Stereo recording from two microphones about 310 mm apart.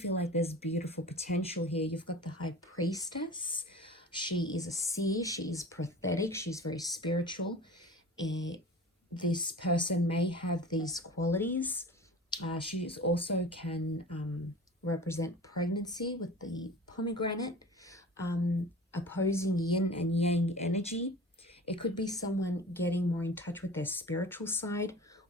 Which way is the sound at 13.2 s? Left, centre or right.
Centre.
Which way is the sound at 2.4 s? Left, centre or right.
Left.